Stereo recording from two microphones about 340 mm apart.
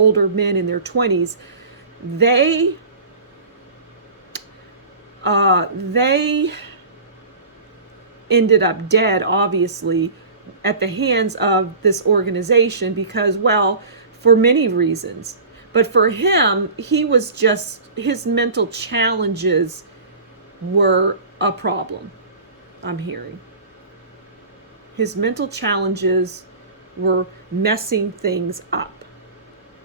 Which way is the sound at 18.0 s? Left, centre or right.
Right.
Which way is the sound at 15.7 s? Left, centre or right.
Right.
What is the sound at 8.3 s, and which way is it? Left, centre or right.
Speech, right.